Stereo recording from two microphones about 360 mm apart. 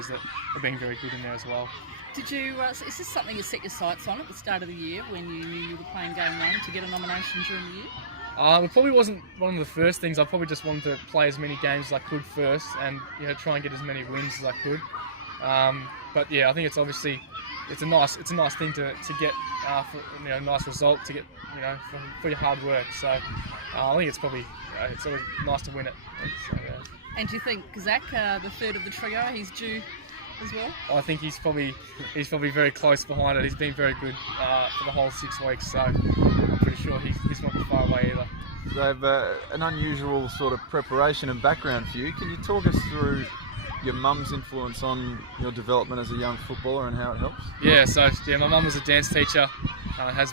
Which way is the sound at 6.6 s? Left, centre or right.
Right.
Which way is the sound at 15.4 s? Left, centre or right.
Right.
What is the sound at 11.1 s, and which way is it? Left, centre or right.
Speech, right.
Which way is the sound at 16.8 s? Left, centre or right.
Right.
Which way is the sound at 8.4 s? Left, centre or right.
Right.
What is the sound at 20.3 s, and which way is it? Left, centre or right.
Speech, right.